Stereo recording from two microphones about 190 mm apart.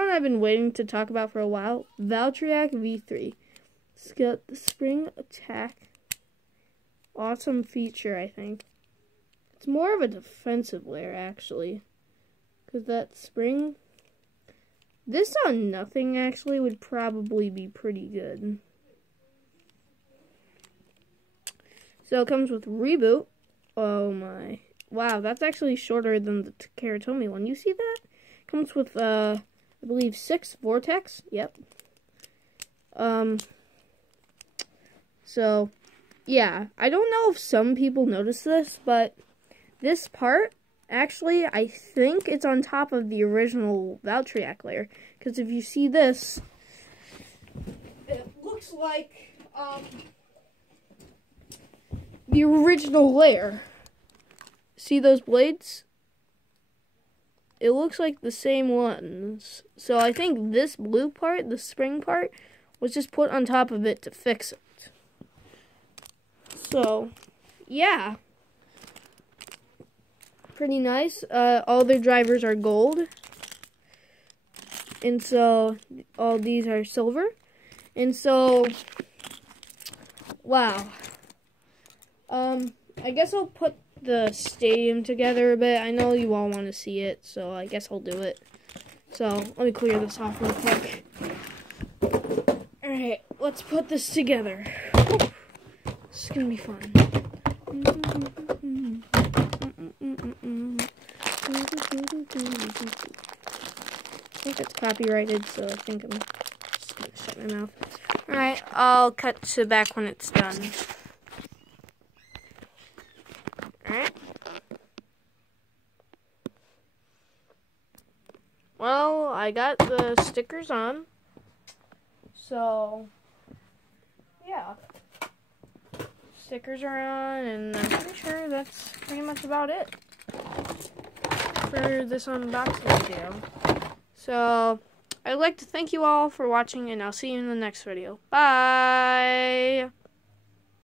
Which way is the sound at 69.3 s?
40° right (ahead or behind).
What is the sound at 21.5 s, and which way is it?
Speech, 10° right (ahead or behind).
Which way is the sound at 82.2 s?
15° left (ahead or behind).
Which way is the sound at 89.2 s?
5° right (ahead or behind).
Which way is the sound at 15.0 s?
15° right (ahead or behind).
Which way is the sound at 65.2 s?
5° left (ahead or behind).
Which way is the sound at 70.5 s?
15° left (ahead or behind).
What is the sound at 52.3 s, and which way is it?
A woman's voice, 10° left (ahead or behind).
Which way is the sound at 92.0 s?
50° left (ahead or behind).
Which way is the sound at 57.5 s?
Centre (ahead or behind).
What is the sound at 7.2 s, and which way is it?
Speech, 15° right (ahead or behind).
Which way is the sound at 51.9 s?
35° left (ahead or behind).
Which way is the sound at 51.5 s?
25° left (ahead or behind).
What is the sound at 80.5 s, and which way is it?
Speech, 15° left (ahead or behind).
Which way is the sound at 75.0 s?
15° right (ahead or behind).